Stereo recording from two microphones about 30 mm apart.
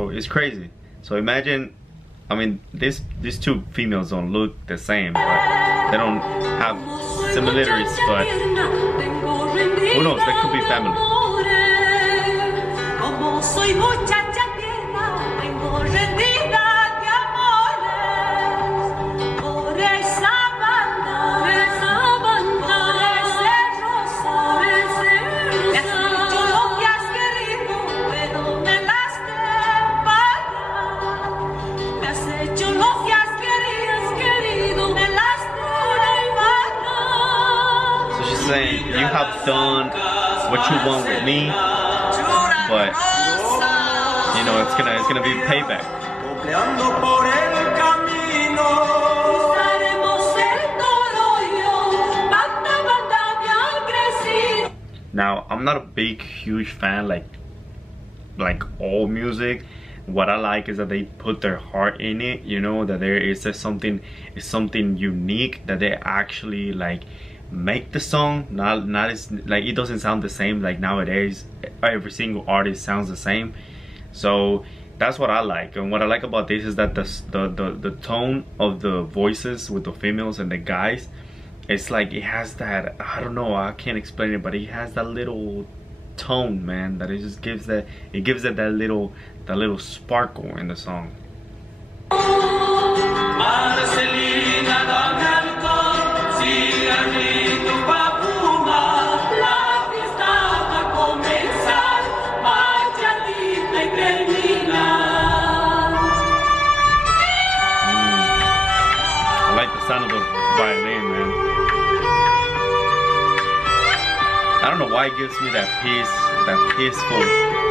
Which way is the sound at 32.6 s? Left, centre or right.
Left.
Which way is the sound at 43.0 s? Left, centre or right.
Left.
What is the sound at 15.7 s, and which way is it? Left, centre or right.
Music, left.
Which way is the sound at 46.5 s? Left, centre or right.
Left.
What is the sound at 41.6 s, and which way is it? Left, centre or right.
Opera, left.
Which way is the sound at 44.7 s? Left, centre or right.
Centre.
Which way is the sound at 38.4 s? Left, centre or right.
Centre.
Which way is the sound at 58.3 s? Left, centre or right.
Centre.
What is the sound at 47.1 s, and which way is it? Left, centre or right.
Music, left.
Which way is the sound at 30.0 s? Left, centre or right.
Left.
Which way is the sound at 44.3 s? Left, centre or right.
Left.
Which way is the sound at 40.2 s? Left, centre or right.
Left.